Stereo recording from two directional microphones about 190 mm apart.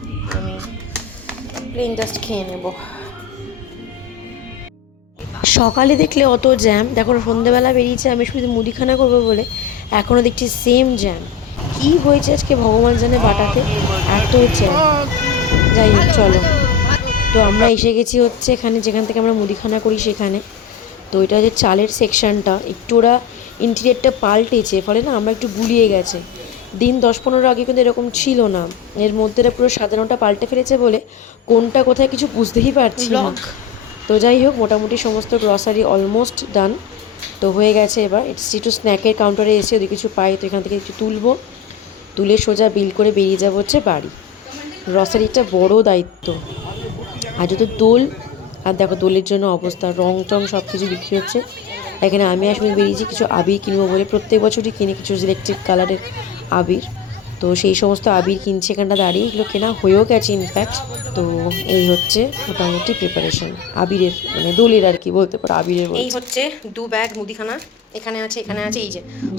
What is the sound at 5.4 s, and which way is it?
A woman's voice, 50° left (ahead or behind).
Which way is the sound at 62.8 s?
35° left (ahead or behind).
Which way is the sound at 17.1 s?
45° left (ahead or behind).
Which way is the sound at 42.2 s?
40° left (ahead or behind).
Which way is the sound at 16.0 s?
30° left (ahead or behind).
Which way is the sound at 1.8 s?
5° left (ahead or behind).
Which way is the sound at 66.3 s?
5° left (ahead or behind).